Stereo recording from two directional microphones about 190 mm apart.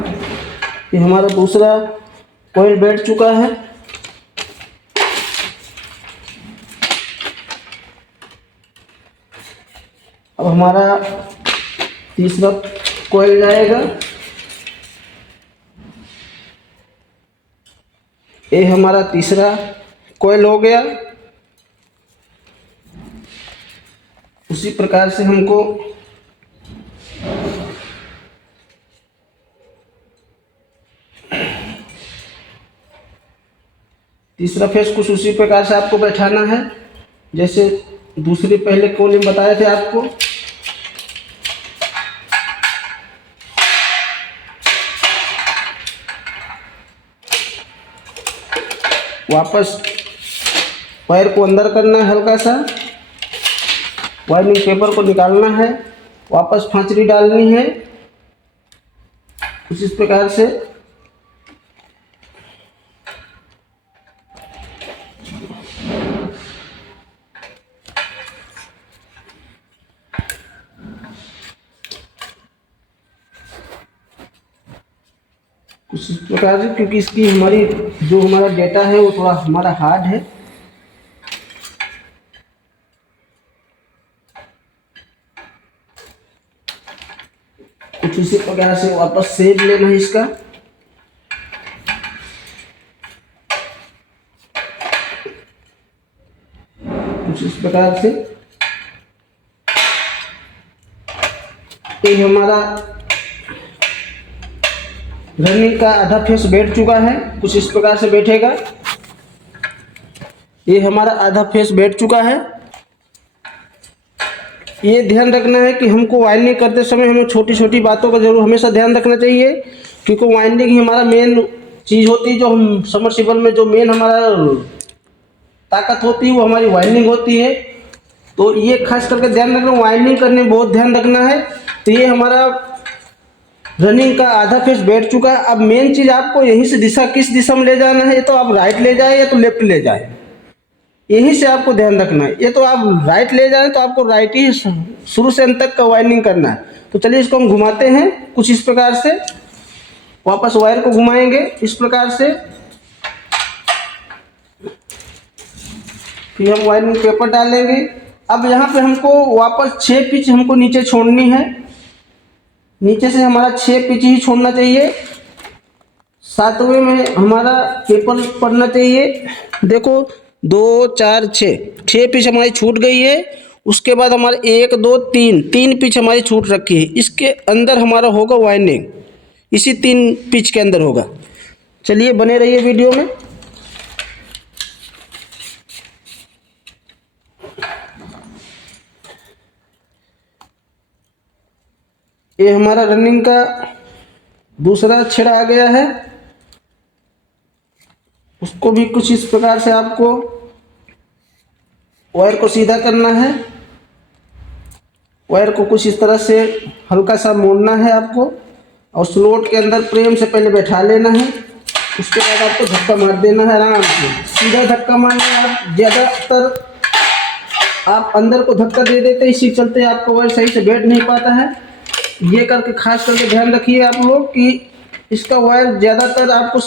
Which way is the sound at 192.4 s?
45° left (ahead or behind).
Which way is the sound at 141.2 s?
40° left (ahead or behind).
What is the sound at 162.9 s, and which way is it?
Speech, 30° left (ahead or behind).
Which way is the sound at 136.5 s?
40° left (ahead or behind).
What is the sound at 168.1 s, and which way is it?
Speech, 25° left (ahead or behind).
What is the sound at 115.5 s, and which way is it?
Speech, 40° left (ahead or behind).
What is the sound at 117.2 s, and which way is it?
Speech, 70° left (ahead or behind).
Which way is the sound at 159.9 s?
30° left (ahead or behind).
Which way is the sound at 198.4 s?
40° left (ahead or behind).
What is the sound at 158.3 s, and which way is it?
Speech, 30° left (ahead or behind).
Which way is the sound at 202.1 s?
35° left (ahead or behind).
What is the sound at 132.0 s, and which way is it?
Speech, 30° left (ahead or behind).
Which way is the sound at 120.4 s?
30° left (ahead or behind).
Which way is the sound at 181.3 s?
50° left (ahead or behind).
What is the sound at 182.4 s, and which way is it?
Speech, 50° left (ahead or behind).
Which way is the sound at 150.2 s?
30° left (ahead or behind).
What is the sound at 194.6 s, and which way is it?
Speech, 45° left (ahead or behind).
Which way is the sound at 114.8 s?
70° left (ahead or behind).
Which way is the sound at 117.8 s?
35° left (ahead or behind).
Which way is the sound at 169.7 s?
75° left (ahead or behind).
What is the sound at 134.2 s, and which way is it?
Speech, 35° left (ahead or behind).